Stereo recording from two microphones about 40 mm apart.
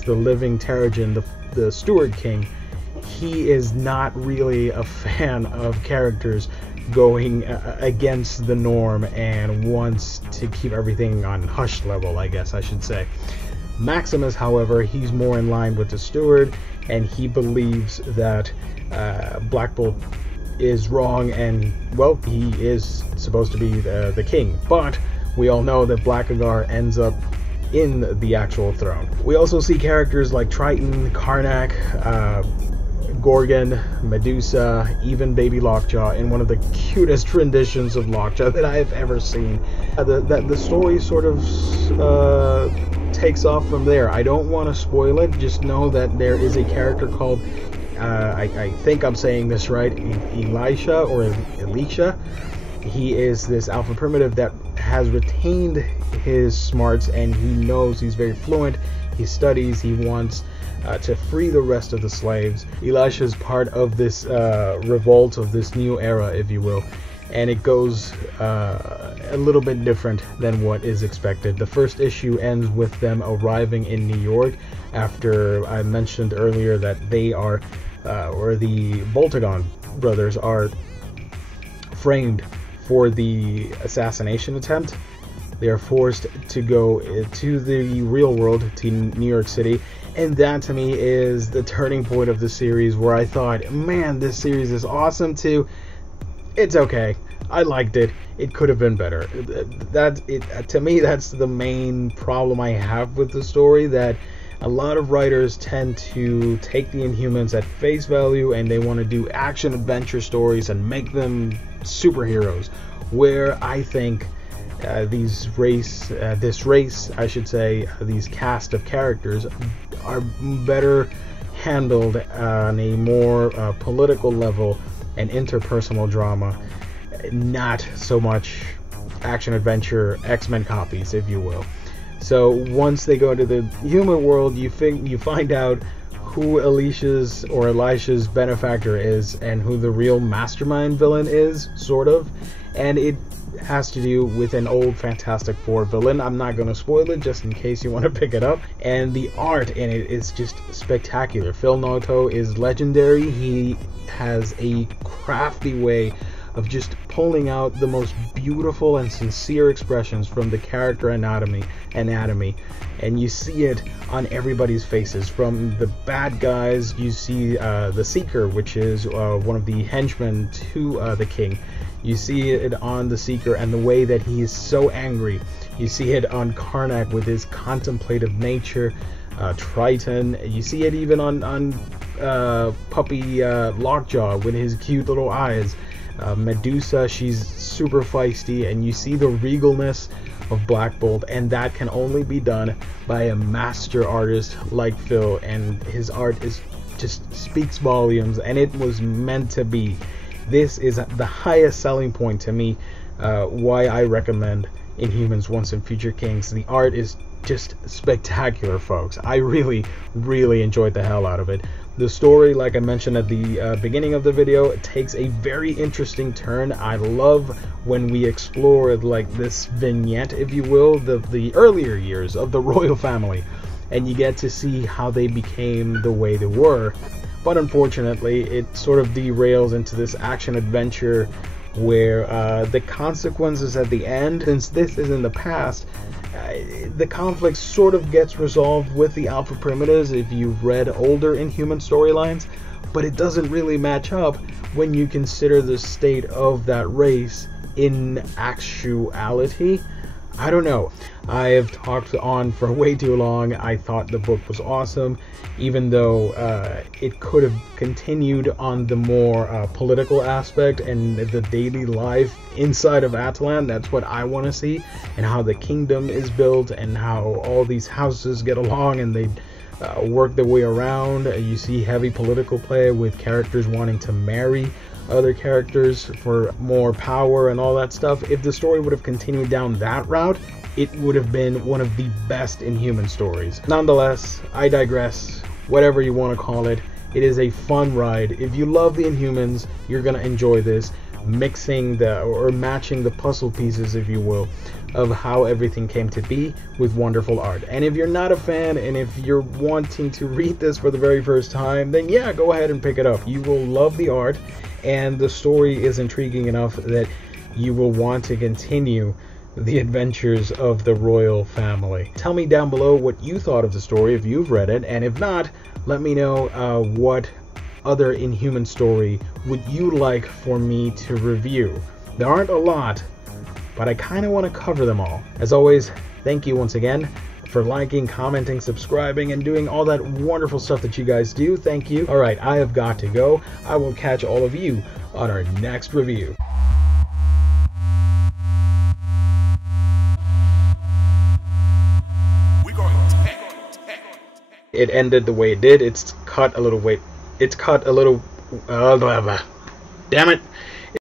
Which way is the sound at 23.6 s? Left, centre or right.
Centre.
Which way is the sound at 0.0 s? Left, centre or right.
Centre.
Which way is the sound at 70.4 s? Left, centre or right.
Centre.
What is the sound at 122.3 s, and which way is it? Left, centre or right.
Speech, centre.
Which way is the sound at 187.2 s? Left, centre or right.
Centre.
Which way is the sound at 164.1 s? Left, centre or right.
Centre.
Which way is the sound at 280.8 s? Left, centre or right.
Centre.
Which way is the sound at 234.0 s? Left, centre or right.
Centre.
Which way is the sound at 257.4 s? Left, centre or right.
Centre.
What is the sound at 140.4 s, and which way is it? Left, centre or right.
Speech, centre.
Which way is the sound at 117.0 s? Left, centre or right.
Centre.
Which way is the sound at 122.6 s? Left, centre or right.
Centre.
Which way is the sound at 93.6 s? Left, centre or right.
Centre.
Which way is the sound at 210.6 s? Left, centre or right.
Centre.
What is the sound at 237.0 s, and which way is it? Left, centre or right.
Speech, centre.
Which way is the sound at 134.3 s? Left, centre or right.
Centre.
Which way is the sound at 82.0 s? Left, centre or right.
Centre.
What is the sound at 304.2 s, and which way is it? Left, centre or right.
Speech, centre.